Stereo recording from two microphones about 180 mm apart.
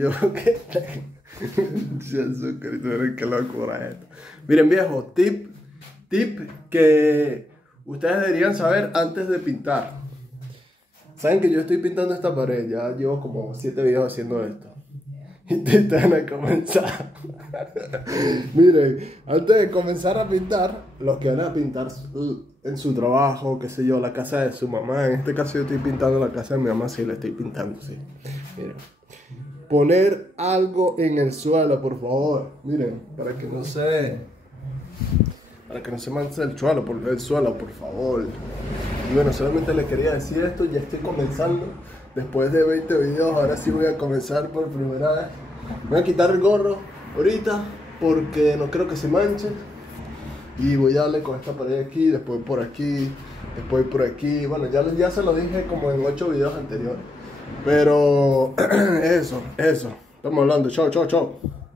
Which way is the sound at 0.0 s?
10° right (ahead or behind).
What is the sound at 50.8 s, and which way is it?
Speech, centre (ahead or behind).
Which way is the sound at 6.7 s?
15° right (ahead or behind).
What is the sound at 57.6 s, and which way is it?
Speech, centre (ahead or behind).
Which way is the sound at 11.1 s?
10° right (ahead or behind).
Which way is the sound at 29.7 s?
35° right (ahead or behind).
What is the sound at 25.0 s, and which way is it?
Speech, 5° left (ahead or behind).